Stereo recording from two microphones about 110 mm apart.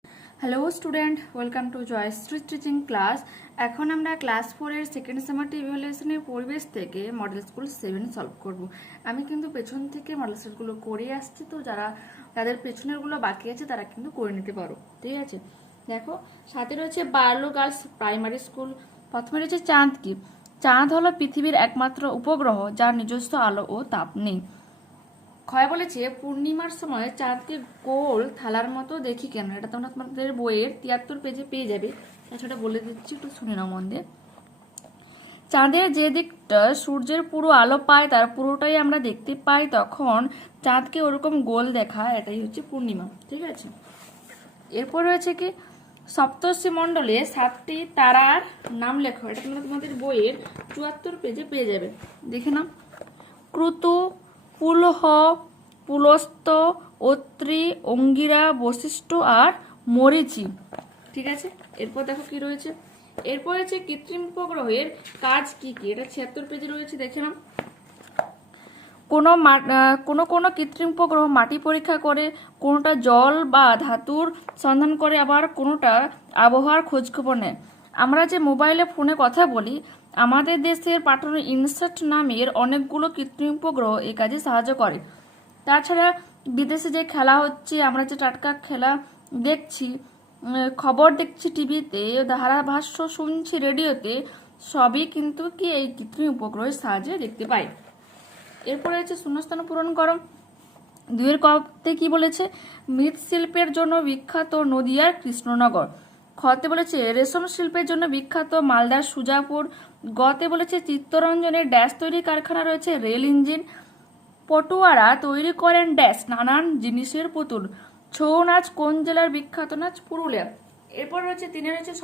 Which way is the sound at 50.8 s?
50° left (ahead or behind).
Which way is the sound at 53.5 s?
65° left (ahead or behind).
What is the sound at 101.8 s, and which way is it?
A woman's voice, 40° left (ahead or behind).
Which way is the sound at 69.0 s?
50° left (ahead or behind).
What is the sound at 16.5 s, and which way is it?
A woman's voice, 45° left (ahead or behind).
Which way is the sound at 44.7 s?
35° left (ahead or behind).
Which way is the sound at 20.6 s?
35° left (ahead or behind).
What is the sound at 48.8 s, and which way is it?
A woman's voice, 50° left (ahead or behind).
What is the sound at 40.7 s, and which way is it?
A woman's voice, 60° left (ahead or behind).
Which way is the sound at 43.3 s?
40° left (ahead or behind).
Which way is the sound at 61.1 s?
75° left (ahead or behind).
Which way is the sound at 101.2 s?
45° left (ahead or behind).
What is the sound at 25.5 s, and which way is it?
A woman's voice, 30° left (ahead or behind).